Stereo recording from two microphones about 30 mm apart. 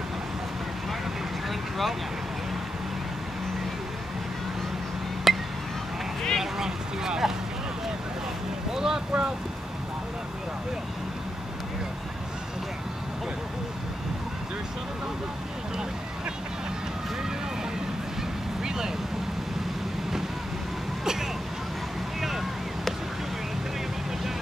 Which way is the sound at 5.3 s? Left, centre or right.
Centre.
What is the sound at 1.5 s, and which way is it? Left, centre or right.
Vehicle, centre.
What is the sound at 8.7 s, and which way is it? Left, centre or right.
Vehicle, centre.